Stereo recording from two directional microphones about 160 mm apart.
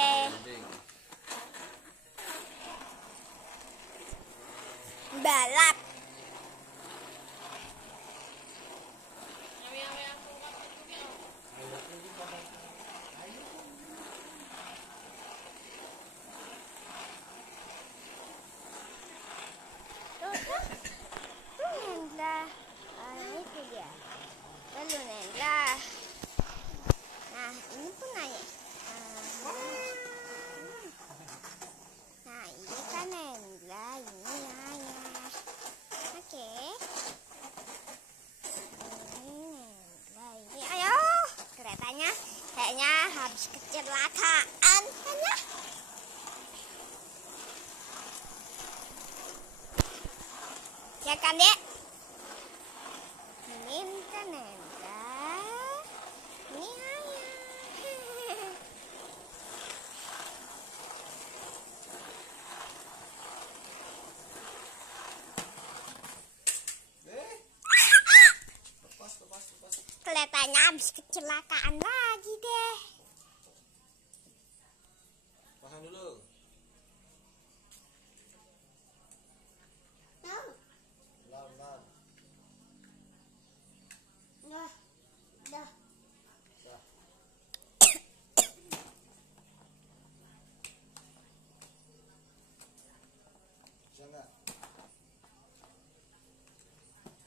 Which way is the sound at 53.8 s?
5° right (ahead or behind).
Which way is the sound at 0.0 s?
10° left (ahead or behind).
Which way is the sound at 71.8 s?
10° right (ahead or behind).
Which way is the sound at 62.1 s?
20° left (ahead or behind).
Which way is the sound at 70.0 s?
Centre (ahead or behind).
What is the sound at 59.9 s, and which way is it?
Ratchet, 25° left (ahead or behind).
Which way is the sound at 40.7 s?
5° right (ahead or behind).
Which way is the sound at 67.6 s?
15° left (ahead or behind).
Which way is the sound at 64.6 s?
20° left (ahead or behind).